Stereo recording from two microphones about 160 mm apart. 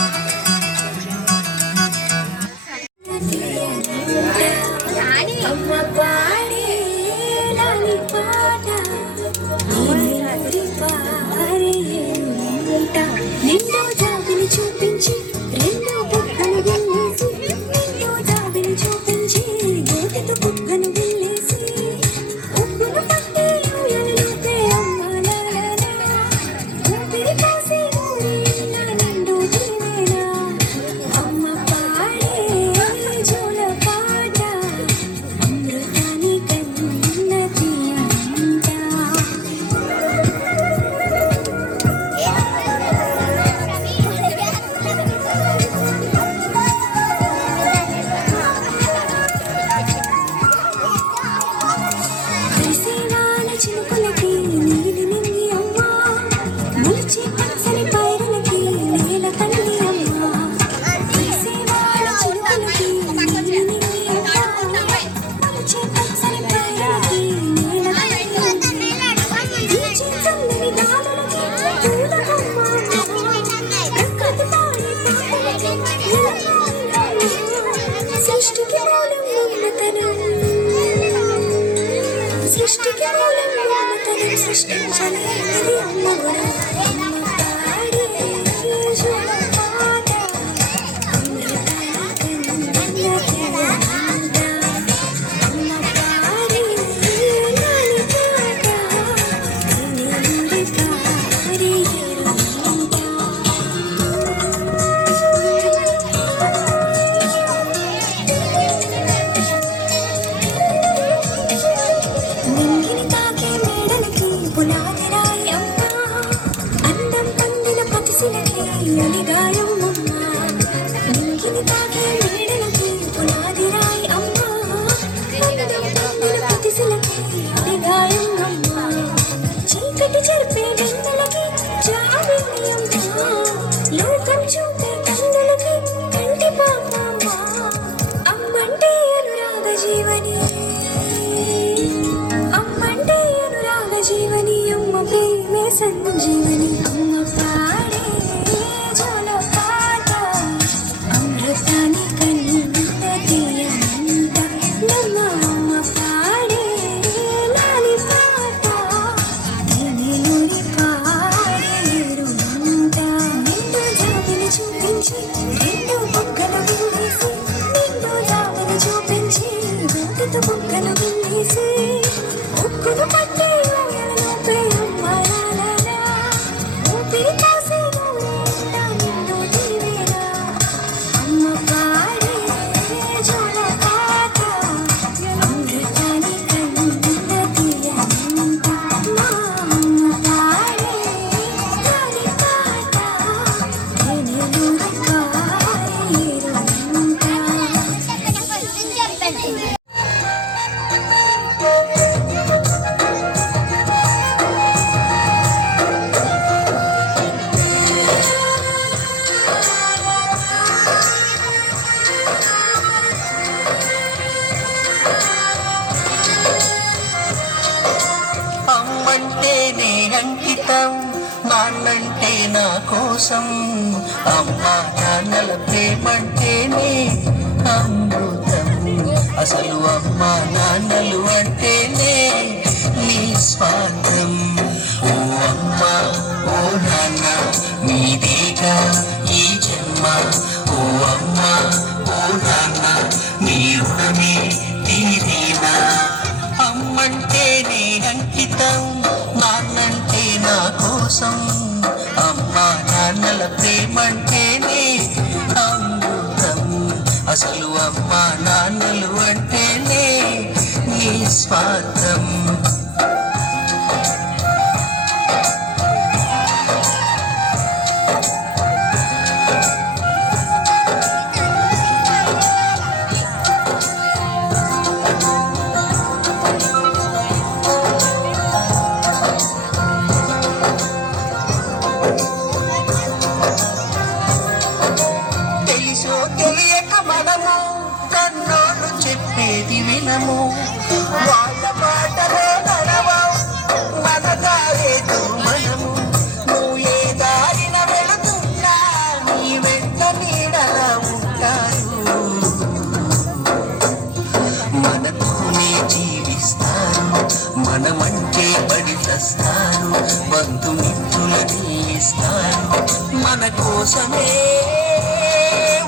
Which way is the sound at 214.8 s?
30° left (ahead or behind).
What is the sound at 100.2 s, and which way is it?
Music, 90° left.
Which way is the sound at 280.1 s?
30° left (ahead or behind).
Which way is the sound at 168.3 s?
25° left (ahead or behind).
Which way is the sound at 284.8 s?
30° left (ahead or behind).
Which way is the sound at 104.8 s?
20° left (ahead or behind).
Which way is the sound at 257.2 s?
35° left (ahead or behind).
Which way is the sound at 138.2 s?
30° left (ahead or behind).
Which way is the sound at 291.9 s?
25° left (ahead or behind).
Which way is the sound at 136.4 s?
30° left (ahead or behind).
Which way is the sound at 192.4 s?
30° left (ahead or behind).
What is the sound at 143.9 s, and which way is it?
Music, 30° left (ahead or behind).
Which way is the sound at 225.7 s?
30° left (ahead or behind).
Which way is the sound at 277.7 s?
30° left (ahead or behind).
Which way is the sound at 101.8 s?
35° left (ahead or behind).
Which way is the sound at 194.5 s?
30° left (ahead or behind).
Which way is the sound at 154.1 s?
30° left (ahead or behind).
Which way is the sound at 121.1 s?
30° left (ahead or behind).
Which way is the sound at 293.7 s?
25° left (ahead or behind).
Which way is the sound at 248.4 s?
40° left (ahead or behind).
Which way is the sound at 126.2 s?
30° left (ahead or behind).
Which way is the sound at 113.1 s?
25° left (ahead or behind).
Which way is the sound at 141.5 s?
35° left (ahead or behind).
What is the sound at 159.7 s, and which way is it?
Music, 25° left (ahead or behind).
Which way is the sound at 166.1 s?
25° left (ahead or behind).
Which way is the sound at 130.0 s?
30° left (ahead or behind).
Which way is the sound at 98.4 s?
75° left (ahead or behind).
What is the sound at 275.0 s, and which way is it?
Music, 35° left (ahead or behind).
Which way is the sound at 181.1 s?
30° left (ahead or behind).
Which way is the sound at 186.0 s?
30° left (ahead or behind).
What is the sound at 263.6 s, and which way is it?
Music, 30° left (ahead or behind).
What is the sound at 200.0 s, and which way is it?
Music, 35° left (ahead or behind).